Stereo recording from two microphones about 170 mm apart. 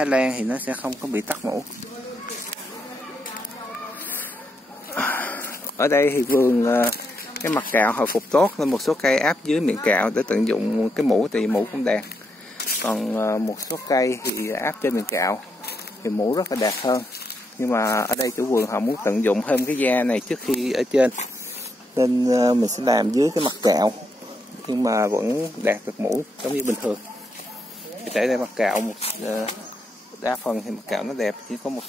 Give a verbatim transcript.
Thái Lan thì nó sẽ không có bị tắc mũ. Ở đây thì vườn cái mặt cạo hồi phục tốt nên một số cây áp dưới miệng cạo để tận dụng cái mũ thì mũ cũng đạt. Còn một số cây thì áp trên miệng cạo thì mũ rất là đạt hơn. Nhưng mà ở đây chủ vườn họ muốn tận dụng thêm cái da này trước khi ở trên, nên mình sẽ làm dưới cái mặt cạo nhưng mà vẫn đạt được mũ giống như bình thường. Thì để đây mặt cạo một đa phần thì mặt cạo nó đẹp, chỉ có một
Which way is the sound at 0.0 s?
5° right (ahead or behind).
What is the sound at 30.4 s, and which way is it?
Speech, centre (ahead or behind).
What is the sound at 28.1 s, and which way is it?
Speech, centre (ahead or behind).